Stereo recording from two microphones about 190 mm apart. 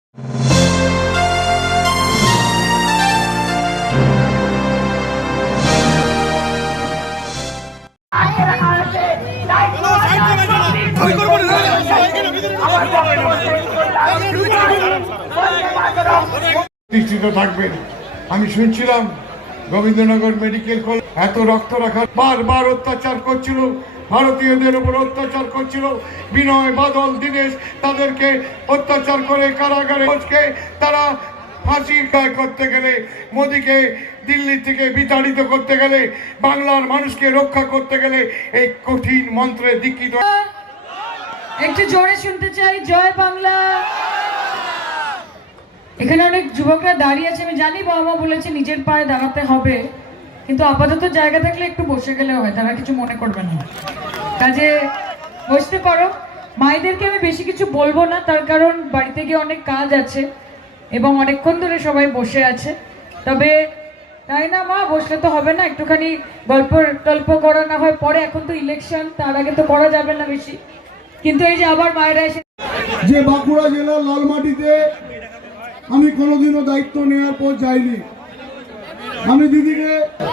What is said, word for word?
প্রতিষ্ঠিত থাকবেন। আমি শুনছিলাম গোবিন্দনগর মেডিকেল কলেজ এত রক্ত রাখার বারবার অত্যাচার করছিল, ভারতীয়দের উপর অত্যাচার করছিল। বিনয়, বাদল, দীনেশ তাদেরকে অত্যাচার করে কারাগারে তারা ফাঁসি করতে গেলে, মোদীকে দিল্লি থেকে বিতাড়িত করতে গেলে, বাংলার মানুষকে রক্ষা করতে গেলে এই কঠিন মন্ত্রে দীক্ষিত। একটু জোরে শুনতে চাই, জয় বাংলা। এখানে অনেক যুবকরা দাঁড়িয়ে আছে, আমি জানি বাবা মা বলেছে নিজের পায়ে দাঁড়াতে হবে, কিন্তু আপাতত জায়গা থাকলে একটু বসে গেলেও হয়, তারা কিছু মনে করবে না, কাজে বসতে পারো। মায়েদেরকে আমি বেশি কিছু বলবো না, তার কারণ বাড়িতে গিয়ে অনেক কাজ আছে এবং অনেকক্ষণ ধরে সবাই বসে আছে। তবে তাই না মা, বসলে তো হবে না, একটুখানি গল্প টল্প করা না হয় পরে, এখন তো ইলেকশন, তার আগে তো করা যাবে না বেশি। কিন্তু এই যে আবার মায়েরা এসে, যে বাঁকুড়া জেলার লালমাটিতে আমি কোনোদিনও দায়িত্ব নেওয়ার পর যাইনি, আমি দিদিকে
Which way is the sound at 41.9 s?
45° left (ahead or behind).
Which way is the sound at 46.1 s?
40° left (ahead or behind).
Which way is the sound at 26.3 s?
45° left (ahead or behind).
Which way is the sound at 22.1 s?
45° left (ahead or behind).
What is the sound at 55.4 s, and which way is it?
A woman's voice, 40° left (ahead or behind).